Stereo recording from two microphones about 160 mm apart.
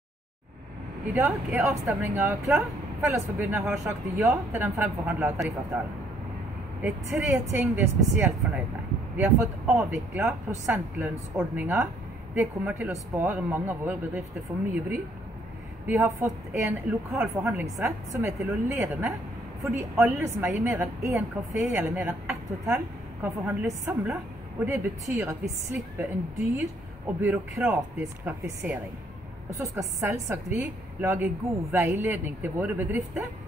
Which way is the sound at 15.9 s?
20° right (ahead or behind).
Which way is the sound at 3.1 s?
15° right (ahead or behind).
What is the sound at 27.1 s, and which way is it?
Speech, 10° right (ahead or behind).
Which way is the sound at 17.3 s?
15° right (ahead or behind).